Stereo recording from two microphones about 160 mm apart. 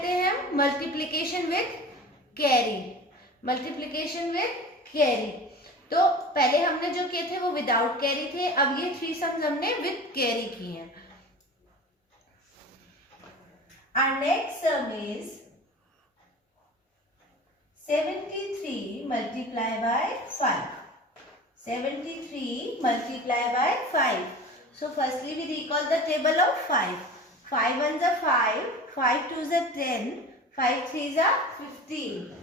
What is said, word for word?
हम multiplication with carry, multiplication with carry. तो पहले हमने जो किए थे वो विदाउट कैरी थे, अब ये थ्री सम्स हमने विथ कैरी किए हैं। Our next sum is seventy-three multiply by five. seventy-three multiply by five. So firstly we recall the table of five. five ones are five, five twos are ten, five threes are fifteen.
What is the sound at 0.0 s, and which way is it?
A woman's voice, 70° left (ahead or behind).